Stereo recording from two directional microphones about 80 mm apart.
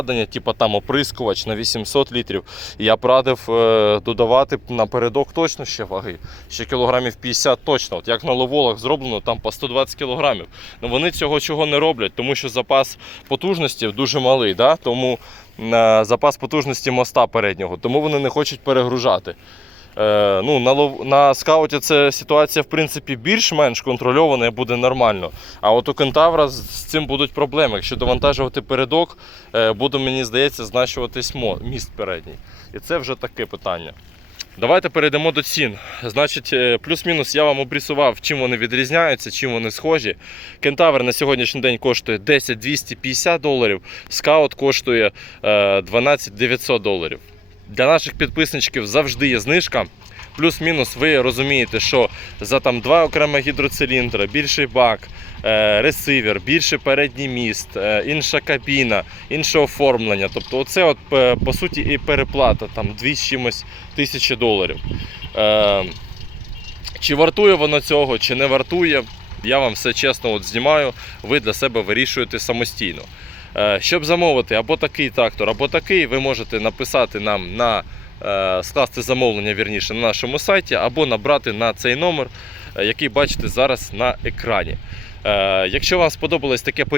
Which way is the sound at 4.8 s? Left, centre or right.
Right.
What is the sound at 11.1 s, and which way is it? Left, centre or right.
Speech, right.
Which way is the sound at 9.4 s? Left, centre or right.
Right.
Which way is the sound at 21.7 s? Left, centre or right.
Centre.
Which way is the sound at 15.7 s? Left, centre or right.
Right.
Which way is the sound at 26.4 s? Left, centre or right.
Right.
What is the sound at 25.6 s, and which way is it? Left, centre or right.
Speech, centre.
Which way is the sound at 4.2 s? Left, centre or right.
Right.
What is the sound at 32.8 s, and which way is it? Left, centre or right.
Speech, right.